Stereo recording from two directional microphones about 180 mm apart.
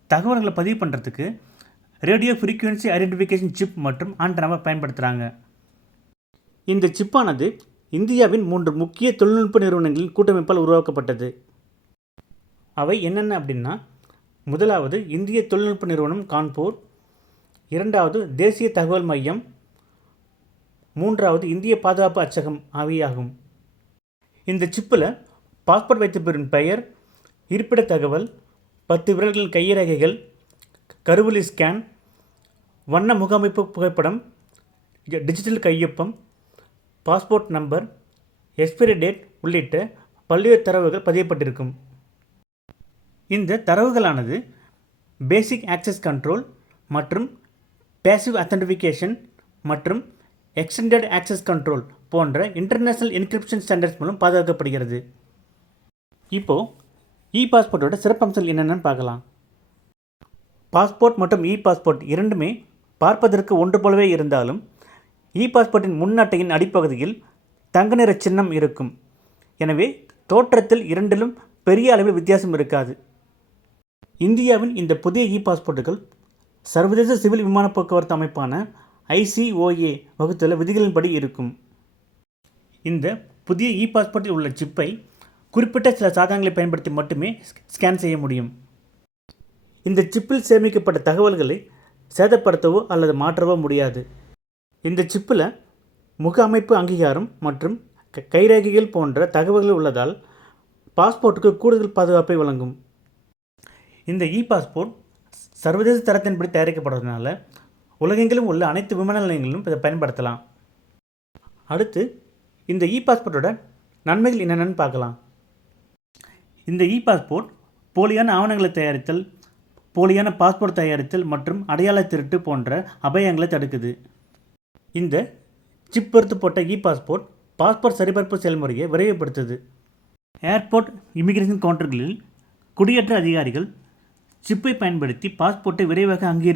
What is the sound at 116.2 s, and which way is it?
Speech, 15° right (ahead or behind).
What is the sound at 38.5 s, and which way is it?
Speech, 30° right (ahead or behind).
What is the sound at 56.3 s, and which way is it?
Speech, 25° right (ahead or behind).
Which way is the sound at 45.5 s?
20° right (ahead or behind).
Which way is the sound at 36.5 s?
30° right (ahead or behind).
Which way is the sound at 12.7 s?
25° right (ahead or behind).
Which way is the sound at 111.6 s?
25° right (ahead or behind).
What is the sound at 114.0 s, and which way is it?
Speech, 20° right (ahead or behind).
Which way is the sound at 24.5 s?
25° right (ahead or behind).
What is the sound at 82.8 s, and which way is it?
Speech, 20° right (ahead or behind).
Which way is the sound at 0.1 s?
20° right (ahead or behind).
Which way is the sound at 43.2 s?
20° right (ahead or behind).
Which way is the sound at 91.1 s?
15° right (ahead or behind).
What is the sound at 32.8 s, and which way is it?
Speech, 25° right (ahead or behind).